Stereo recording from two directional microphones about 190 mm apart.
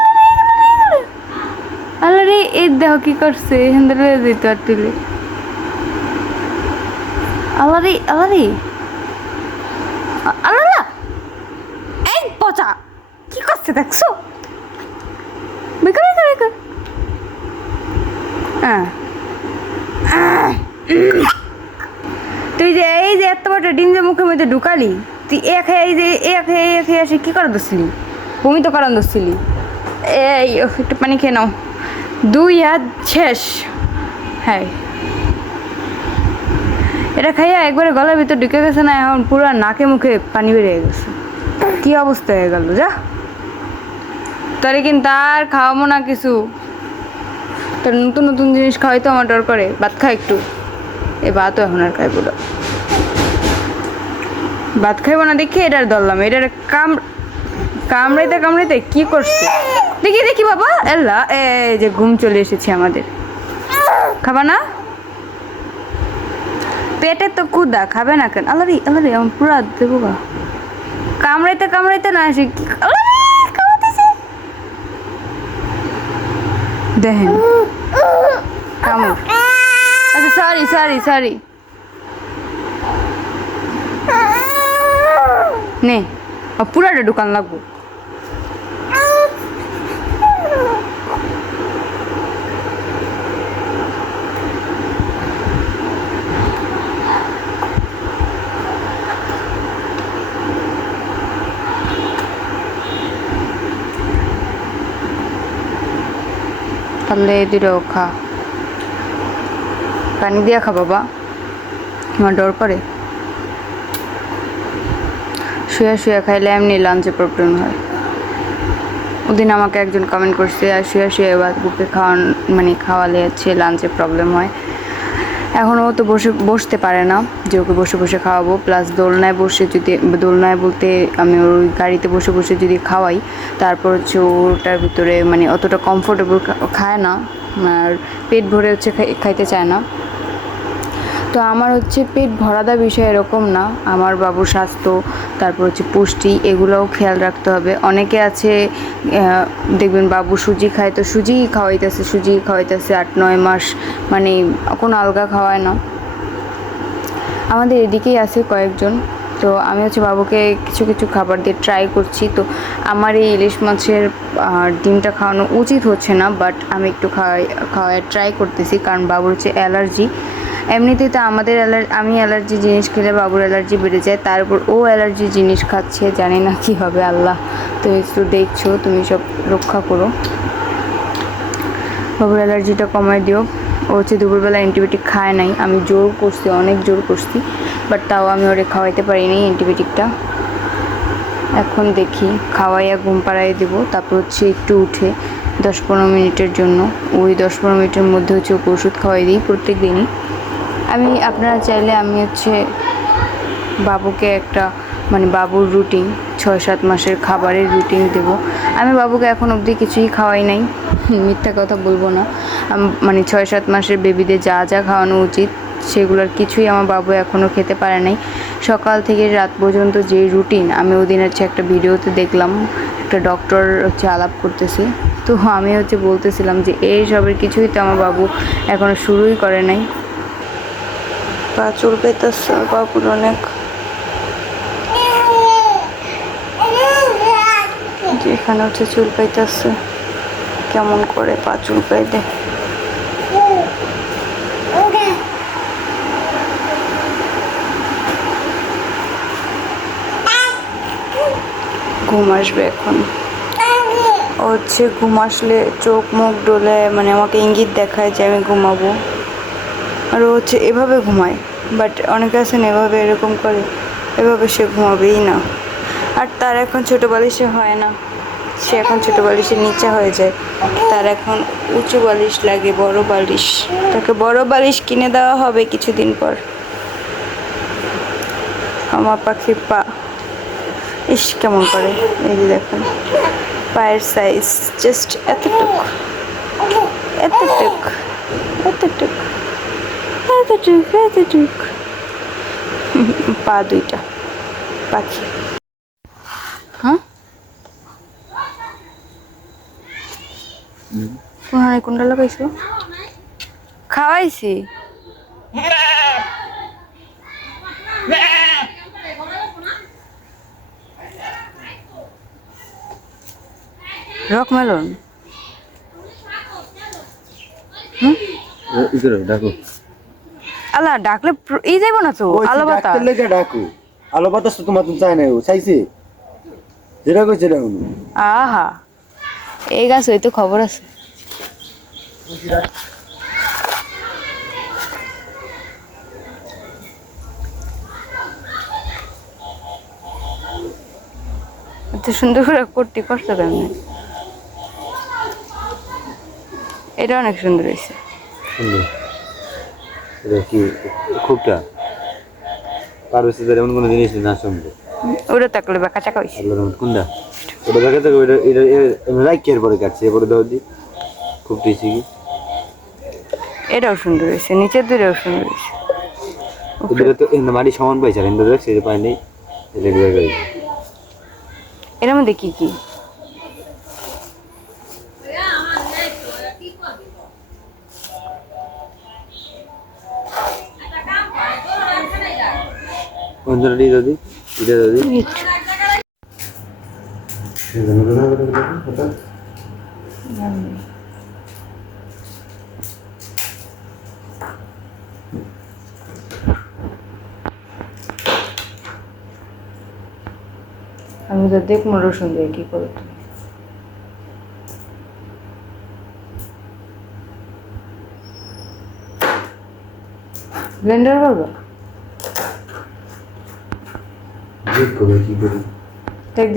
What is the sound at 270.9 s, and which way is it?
Speech, centre (ahead or behind).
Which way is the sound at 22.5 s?
10° right (ahead or behind).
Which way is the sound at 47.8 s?
25° left (ahead or behind).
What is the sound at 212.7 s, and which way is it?
Speech, 5° right (ahead or behind).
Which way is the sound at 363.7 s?
Centre (ahead or behind).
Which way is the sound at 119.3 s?
Centre (ahead or behind).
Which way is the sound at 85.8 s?
Centre (ahead or behind).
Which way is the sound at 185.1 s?
10° right (ahead or behind).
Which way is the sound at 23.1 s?
10° right (ahead or behind).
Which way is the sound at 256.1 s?
5° right (ahead or behind).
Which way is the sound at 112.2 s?
5° left (ahead or behind).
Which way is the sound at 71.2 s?
10° right (ahead or behind).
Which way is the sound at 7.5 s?
5° right (ahead or behind).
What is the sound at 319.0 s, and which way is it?
Speech, 15° right (ahead or behind).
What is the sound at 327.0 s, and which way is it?
A man's voice, 5° right (ahead or behind).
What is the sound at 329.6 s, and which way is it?
Speech, 15° left (ahead or behind).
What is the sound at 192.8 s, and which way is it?
Speech, 10° right (ahead or behind).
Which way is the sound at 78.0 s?
5° left (ahead or behind).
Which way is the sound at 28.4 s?
10° left (ahead or behind).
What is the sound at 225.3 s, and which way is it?
Speech, 15° right (ahead or behind).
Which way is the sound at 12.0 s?
30° right (ahead or behind).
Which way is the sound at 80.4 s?
15° right (ahead or behind).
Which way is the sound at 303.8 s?
Centre (ahead or behind).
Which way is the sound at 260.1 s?
10° right (ahead or behind).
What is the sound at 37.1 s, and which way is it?
Speech, 10° right (ahead or behind).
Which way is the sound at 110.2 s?
5° right (ahead or behind).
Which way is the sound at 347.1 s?
Centre (ahead or behind).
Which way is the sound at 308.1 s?
60° left (ahead or behind).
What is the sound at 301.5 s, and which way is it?
Speech, centre (ahead or behind).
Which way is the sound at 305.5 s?
60° left (ahead or behind).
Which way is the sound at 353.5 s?
25° left (ahead or behind).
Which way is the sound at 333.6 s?
10° left (ahead or behind).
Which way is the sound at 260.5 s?
Centre (ahead or behind).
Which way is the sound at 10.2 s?
10° right (ahead or behind).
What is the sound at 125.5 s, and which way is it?
Speech, 5° right (ahead or behind).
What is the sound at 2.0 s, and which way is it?
A woman's voice, 10° right (ahead or behind).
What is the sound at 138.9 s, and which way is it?
Speech, 15° left (ahead or behind).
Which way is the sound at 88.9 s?
10° right (ahead or behind).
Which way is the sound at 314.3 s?
Centre (ahead or behind).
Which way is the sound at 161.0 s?
Centre (ahead or behind).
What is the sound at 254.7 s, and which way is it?
Speech, 10° left (ahead or behind).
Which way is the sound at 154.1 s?
10° left (ahead or behind).